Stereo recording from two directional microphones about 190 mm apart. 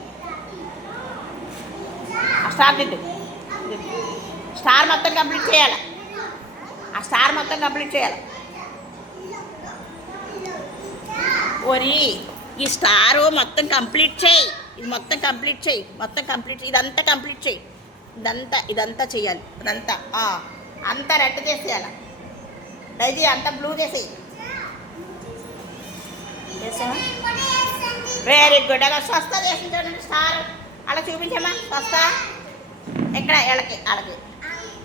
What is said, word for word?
Star దిద్దు, star మొత్తం complete చేయాలి, ఆ స్టార్ మొత్తం కంప్లీట్ చేయాలి. ఓరి ఈ స్టారు మొత్తం కంప్లీట్ చేయి, ఇది మొత్తం కంప్లీట్ చేయి, మొత్తం కంప్లీట్, ఇదంతా కంప్లీట్ చేయి, ఇదంతా ఇదంతా చేయాలి, ఇదంతా అంతా రెడ్ చేసేయాలి, డైజీ అంతా బ్లూ చేసేయి. చేసామా? Very good. అలా స్వస్థ చేసింది చూడండి స్టార్, అలా చూపించమ్మా స్వస్థ. ఎక్కడ వాళ్ళకి వాళ్ళకి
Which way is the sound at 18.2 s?
25° left (ahead or behind).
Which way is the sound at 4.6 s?
5° left (ahead or behind).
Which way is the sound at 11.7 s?
25° left (ahead or behind).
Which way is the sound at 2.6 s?
5° left (ahead or behind).